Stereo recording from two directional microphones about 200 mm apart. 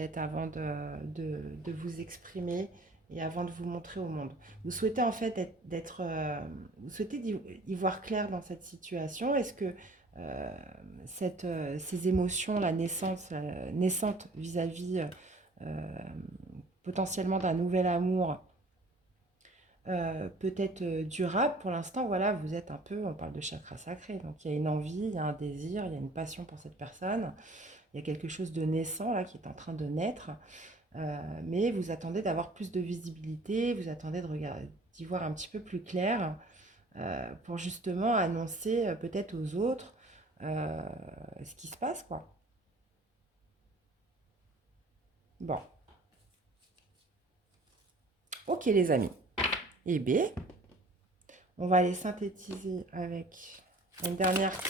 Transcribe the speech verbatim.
avant de, de, de vous exprimer et avant de vous montrer au monde. Vous souhaitez en fait d'être, euh, vous souhaitez y voir clair dans cette situation. Est-ce que euh, cette, euh, ces émotions, la naissance, euh, naissante vis-à-vis euh, potentiellement d'un nouvel amour, euh, peut-être durable pour l'instant, voilà, vous êtes un peu, on parle de chakra sacré, donc il y a une envie, il y a un désir, il y a une passion pour cette personne, il y a quelque chose de naissant là qui est en train de naître, euh, mais vous attendez d'avoir plus de visibilité, vous attendez de regarder, d'y voir un petit peu plus clair euh, pour justement annoncer euh, peut-être aux autres euh, ce qui se passe, quoi. Bon. Ok les amis. Et bien, on va aller synthétiser avec une dernière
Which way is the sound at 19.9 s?
35° right (ahead or behind).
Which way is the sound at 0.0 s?
40° right (ahead or behind).